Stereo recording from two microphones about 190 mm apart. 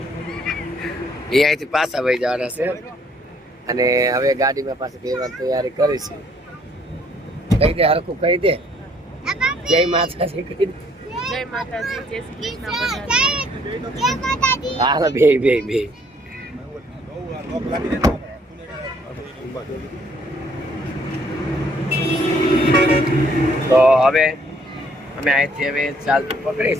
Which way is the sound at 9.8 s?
30° right (ahead or behind).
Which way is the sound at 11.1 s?
Centre (ahead or behind).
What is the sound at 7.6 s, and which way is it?
Speech, 30° right (ahead or behind).